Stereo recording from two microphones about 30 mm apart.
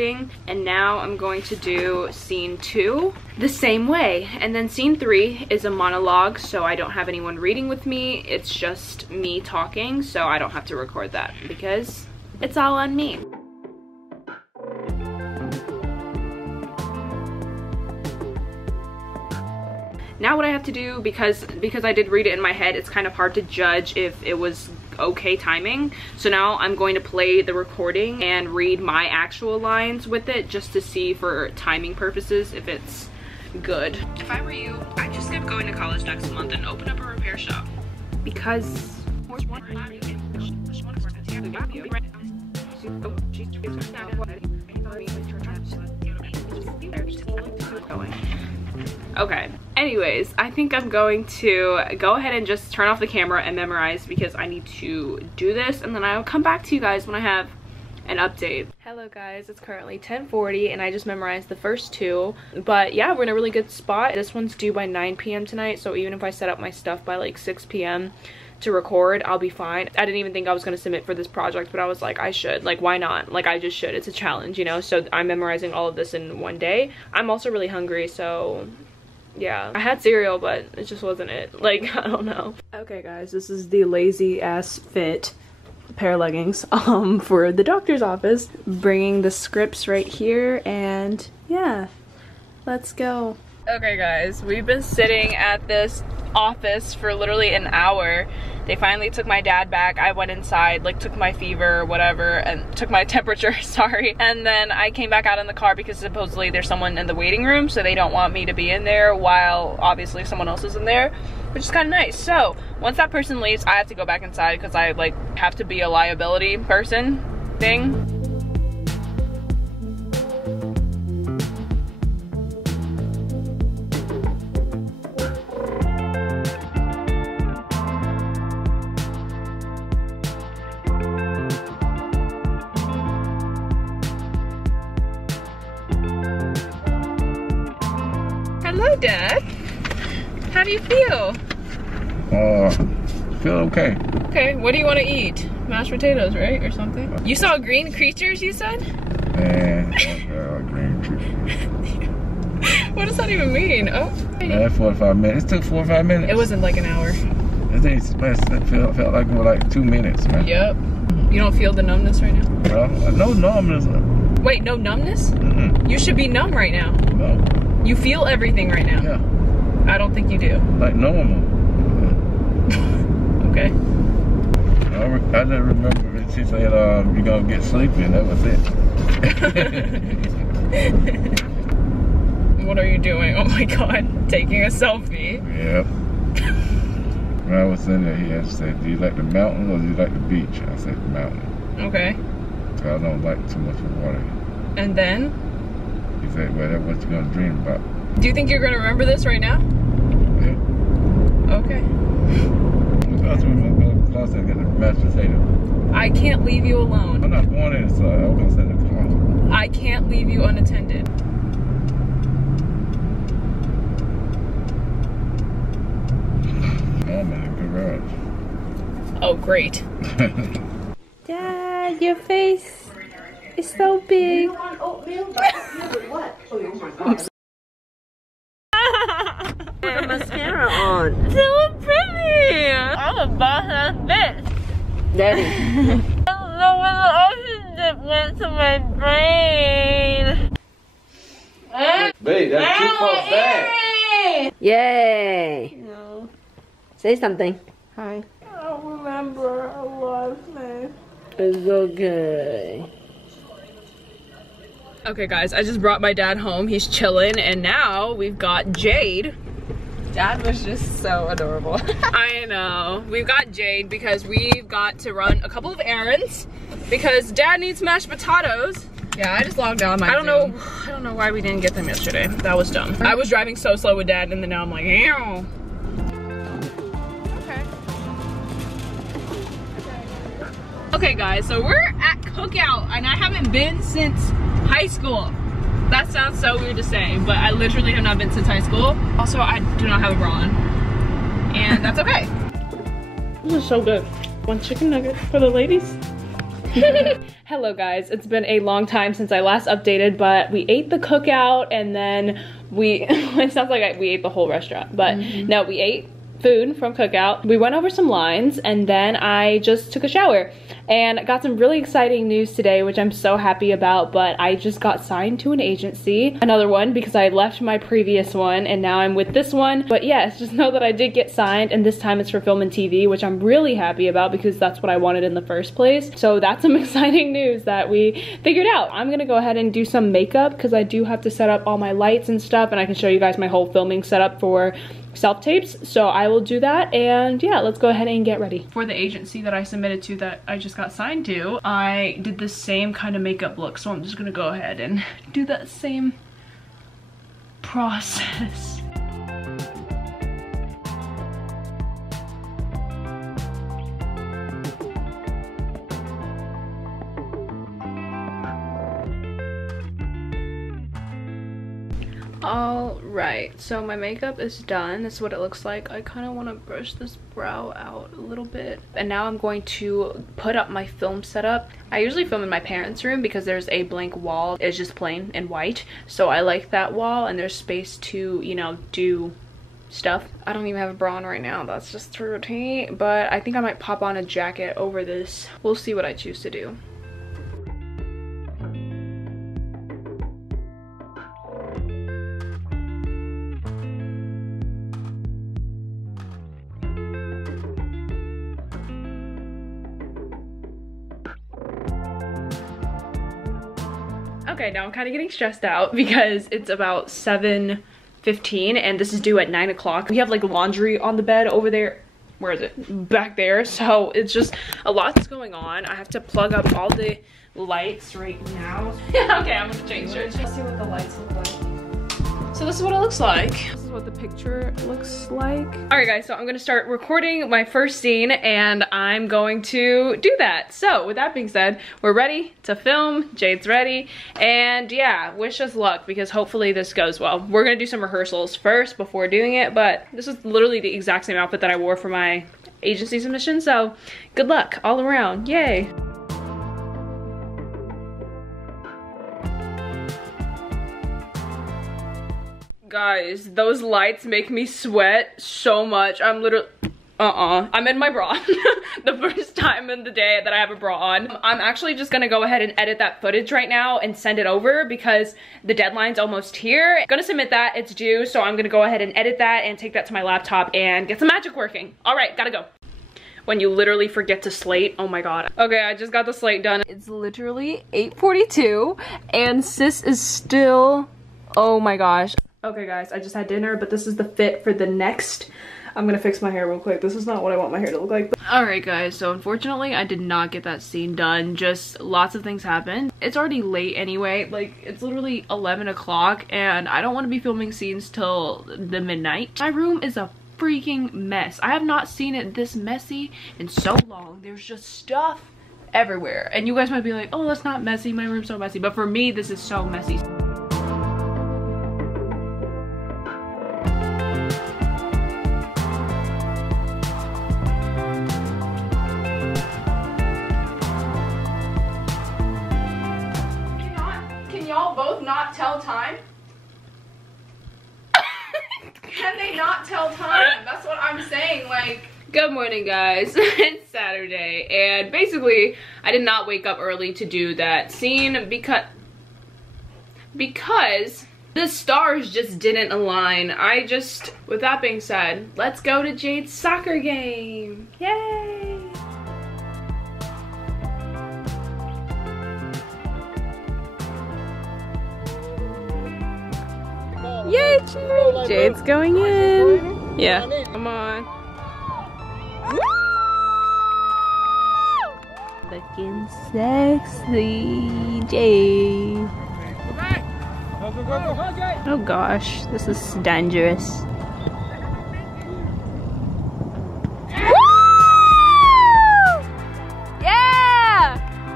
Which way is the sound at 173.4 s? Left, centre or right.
Centre.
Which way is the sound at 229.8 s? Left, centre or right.
Centre.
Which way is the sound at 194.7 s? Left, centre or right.
Right.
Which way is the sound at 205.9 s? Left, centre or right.
Right.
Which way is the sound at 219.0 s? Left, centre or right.
Centre.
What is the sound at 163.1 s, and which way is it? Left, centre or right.
Speech, centre.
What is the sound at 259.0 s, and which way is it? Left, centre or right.
Speech, right.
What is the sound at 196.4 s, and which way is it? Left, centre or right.
Speech, centre.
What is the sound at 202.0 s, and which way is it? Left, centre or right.
Vehicle, centre.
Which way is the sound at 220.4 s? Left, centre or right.
Centre.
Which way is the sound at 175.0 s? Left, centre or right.
Centre.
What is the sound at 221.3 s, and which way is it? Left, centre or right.
Child singing, centre.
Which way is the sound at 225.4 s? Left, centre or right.
Centre.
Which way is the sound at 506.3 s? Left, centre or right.
Centre.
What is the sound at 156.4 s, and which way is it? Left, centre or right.
Speech, centre.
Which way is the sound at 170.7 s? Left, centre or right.
Centre.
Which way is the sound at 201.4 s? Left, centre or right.
Right.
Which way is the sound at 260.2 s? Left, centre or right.
Centre.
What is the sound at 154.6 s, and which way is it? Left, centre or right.
Speech, centre.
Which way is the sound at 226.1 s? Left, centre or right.
Centre.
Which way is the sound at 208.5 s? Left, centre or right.
Centre.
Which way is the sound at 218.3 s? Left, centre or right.
Centre.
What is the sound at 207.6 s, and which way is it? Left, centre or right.
Speech, centre.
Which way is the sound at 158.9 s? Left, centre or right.
Centre.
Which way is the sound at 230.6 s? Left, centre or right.
Centre.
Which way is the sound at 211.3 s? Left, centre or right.
Centre.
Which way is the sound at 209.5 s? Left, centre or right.
Right.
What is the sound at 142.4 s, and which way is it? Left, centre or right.
Speech, centre.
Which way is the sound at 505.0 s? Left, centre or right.
Centre.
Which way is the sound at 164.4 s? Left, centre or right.
Right.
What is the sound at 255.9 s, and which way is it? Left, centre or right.
Speech, centre.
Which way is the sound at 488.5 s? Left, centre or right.
Centre.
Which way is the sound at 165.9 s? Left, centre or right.
Right.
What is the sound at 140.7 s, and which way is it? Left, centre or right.
Speech, centre.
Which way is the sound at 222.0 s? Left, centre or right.
Centre.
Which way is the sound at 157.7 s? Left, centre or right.
Centre.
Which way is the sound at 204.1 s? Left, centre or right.
Centre.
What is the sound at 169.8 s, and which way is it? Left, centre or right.
Speech, centre.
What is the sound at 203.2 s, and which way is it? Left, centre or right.
Speech, centre.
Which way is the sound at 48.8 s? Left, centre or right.
Centre.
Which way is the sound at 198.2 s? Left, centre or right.
Right.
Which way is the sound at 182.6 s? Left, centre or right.
Centre.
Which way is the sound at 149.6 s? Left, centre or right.
Centre.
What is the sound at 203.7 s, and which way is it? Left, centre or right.
Vehicle, centre.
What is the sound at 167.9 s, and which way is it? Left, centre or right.
Speech, centre.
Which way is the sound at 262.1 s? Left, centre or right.
Centre.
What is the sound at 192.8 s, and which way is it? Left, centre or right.
Speech, centre.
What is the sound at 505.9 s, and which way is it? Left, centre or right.
Speech, left.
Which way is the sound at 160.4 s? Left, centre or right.
Right.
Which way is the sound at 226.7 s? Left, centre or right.
Left.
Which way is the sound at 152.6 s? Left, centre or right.
Centre.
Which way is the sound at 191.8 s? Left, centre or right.
Centre.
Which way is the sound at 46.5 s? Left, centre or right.
Centre.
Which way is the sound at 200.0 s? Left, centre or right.
Centre.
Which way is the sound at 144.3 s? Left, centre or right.
Centre.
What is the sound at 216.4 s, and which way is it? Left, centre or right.
Vehicle, centre.